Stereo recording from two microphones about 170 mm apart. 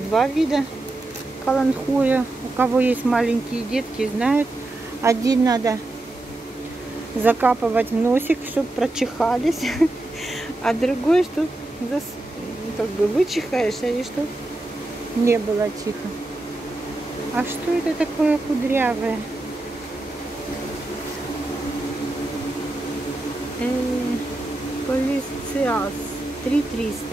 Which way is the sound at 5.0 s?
20° right (ahead or behind).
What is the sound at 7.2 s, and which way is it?
Speech, 10° right (ahead or behind).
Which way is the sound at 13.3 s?
Centre (ahead or behind).